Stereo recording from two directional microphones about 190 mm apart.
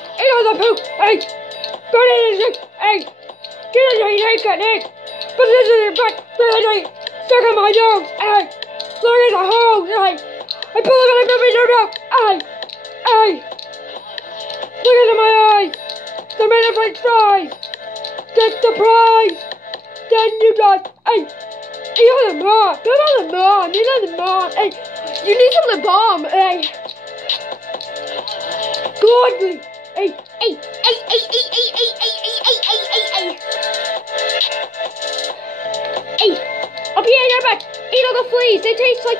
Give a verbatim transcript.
Hey, on the poop! Hey! Go to the sick! Hey! Get on your naked neck! Put this in your butt! Hey! Stuck on my nose! Hey! Look at the hole! Hey! I pull it and I put it in your mouth! Hey! Hey! Look into my eyes! The man of French fries! That's the prize! Then you die! Hey! Hey, on the mom! Put on the mom! You on the mom! Hey! You need some lip balm! Hey! Godly! Hey! Hey! Hey! Hey! Hey! Hey! Hey! Hey! Hey! Hey! Hey! Hey! Hey! Up here in your butt! Eat all the fleas! They taste like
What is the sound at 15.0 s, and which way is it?
Speech, 10° left (ahead or behind).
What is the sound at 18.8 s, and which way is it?
Speech, 10° left (ahead or behind).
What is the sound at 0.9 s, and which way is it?
Speech, 5° left (ahead or behind).